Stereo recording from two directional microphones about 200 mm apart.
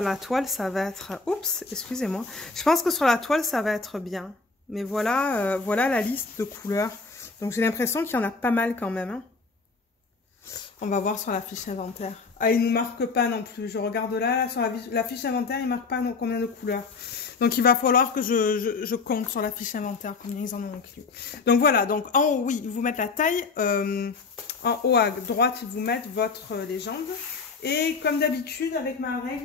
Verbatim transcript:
La toile, ça va être... Oups, excusez-moi. Je pense que sur la toile, ça va être bien. Mais voilà, euh, voilà la liste de couleurs. Donc, j'ai l'impression qu'il y en a pas mal quand même. Hein. On va voir sur la fiche inventaire. Ah, il ne nous marque pas non plus. Je regarde là, là sur la, la fiche inventaire, il ne marque pas non, combien de couleurs. Donc, il va falloir que je, je, je compte sur la fiche inventaire combien ils en ont inclus. Donc, voilà. Donc, en haut, oui, ils vous mettent la taille. Euh, en haut à droite, ils vous mettent votre légende. Et comme d'habitude, avec ma règle,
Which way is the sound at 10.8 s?
40° left (ahead or behind).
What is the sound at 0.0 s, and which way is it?
Speech, centre (ahead or behind).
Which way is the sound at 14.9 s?
55° left (ahead or behind).